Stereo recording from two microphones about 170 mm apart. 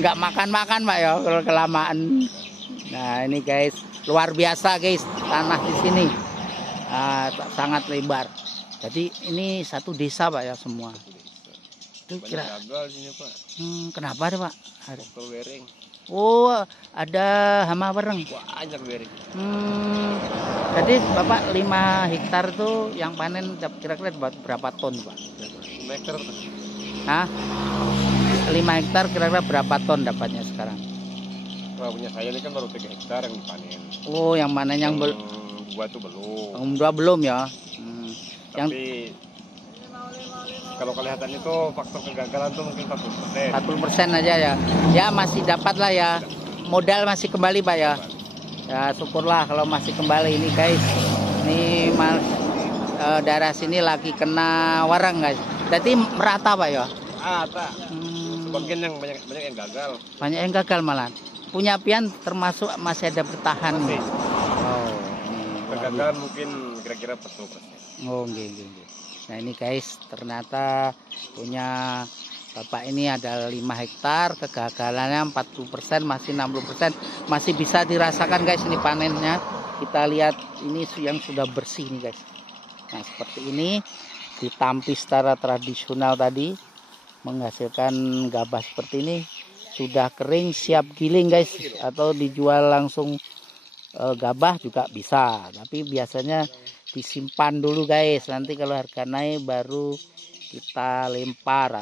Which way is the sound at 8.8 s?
Centre (ahead or behind).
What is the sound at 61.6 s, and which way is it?
Speech, 5° left (ahead or behind).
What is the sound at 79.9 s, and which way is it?
Speech, 5° left (ahead or behind).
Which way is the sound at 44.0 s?
5° left (ahead or behind).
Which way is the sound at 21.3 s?
10° left (ahead or behind).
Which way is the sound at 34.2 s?
5° left (ahead or behind).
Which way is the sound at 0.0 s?
5° right (ahead or behind).